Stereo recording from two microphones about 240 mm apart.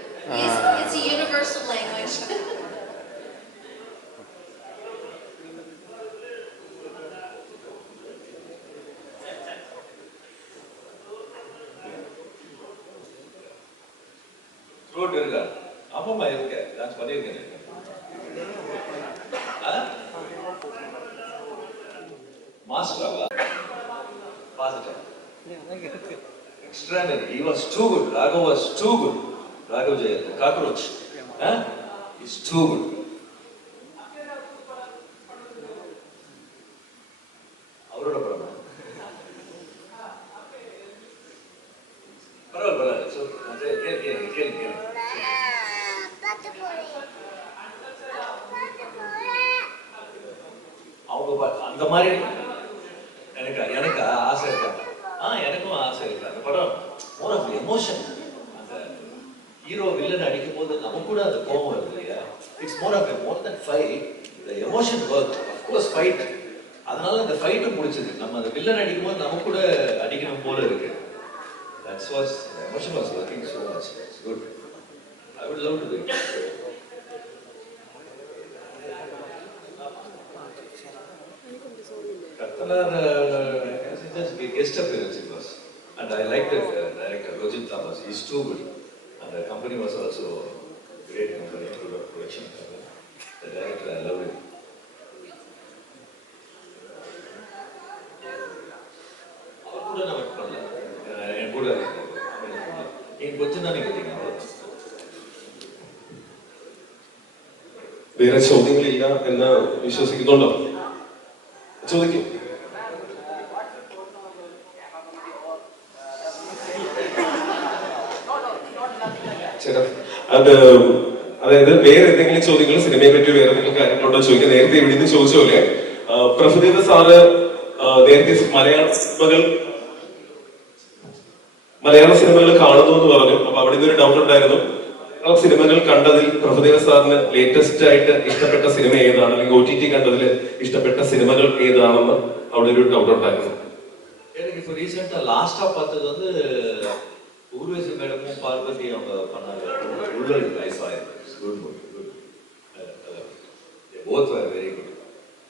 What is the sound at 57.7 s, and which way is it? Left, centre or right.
A man's voice, centre.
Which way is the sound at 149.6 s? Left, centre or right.
Centre.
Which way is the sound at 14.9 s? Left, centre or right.
Centre.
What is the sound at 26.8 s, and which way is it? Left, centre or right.
A man's voice, centre.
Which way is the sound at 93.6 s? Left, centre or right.
Centre.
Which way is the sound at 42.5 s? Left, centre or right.
Centre.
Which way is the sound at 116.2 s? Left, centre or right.
Centre.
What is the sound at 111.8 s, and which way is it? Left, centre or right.
A man's voice, centre.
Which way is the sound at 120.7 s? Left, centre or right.
Centre.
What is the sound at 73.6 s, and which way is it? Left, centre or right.
A man's voice, left.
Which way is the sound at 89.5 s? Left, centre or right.
Centre.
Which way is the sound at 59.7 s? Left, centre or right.
Centre.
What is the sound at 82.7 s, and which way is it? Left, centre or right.
A man's voice, centre.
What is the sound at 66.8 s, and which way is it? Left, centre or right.
A man's voice, centre.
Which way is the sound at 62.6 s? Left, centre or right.
Centre.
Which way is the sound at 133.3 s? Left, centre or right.
Centre.